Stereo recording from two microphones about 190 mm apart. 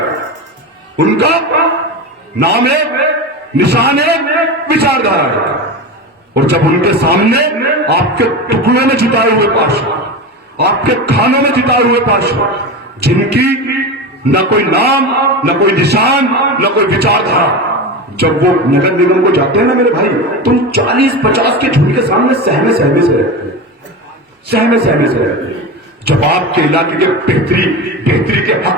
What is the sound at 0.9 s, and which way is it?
A man's voice, 60° right (ahead or behind).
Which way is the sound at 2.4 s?
60° right (ahead or behind).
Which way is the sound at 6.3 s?
55° right (ahead or behind).